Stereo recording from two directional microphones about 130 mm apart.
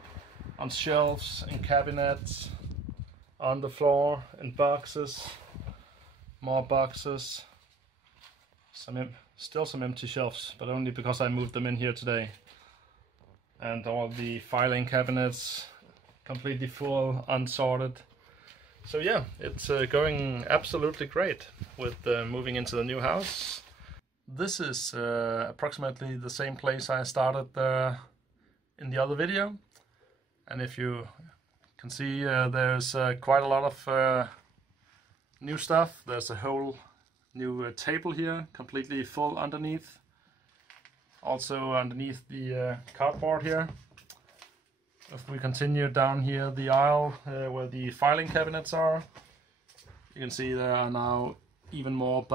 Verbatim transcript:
on shelves, in cabinets, on the floor, in boxes, more boxes, some em still some empty shelves, but only because I moved them in here today. And all the filing cabinets completely full, unsorted. So yeah, it's uh, going absolutely great with uh, moving into the new house. This is uh, approximately the same place I started uh, in the other video. And if you can see, uh, there's uh, quite a lot of uh, new stuff. There's a whole new uh, table here, completely full underneath. Also underneath the uh, cardboard here. If we continue down here the aisle uh, where the filing cabinets are, you can see there are now even more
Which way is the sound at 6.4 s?
40° right (ahead or behind).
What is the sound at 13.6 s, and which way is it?
Speech, 20° right (ahead or behind).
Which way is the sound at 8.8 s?
35° right (ahead or behind).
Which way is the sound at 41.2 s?
15° right (ahead or behind).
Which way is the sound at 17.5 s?
15° right (ahead or behind).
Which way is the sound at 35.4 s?
10° right (ahead or behind).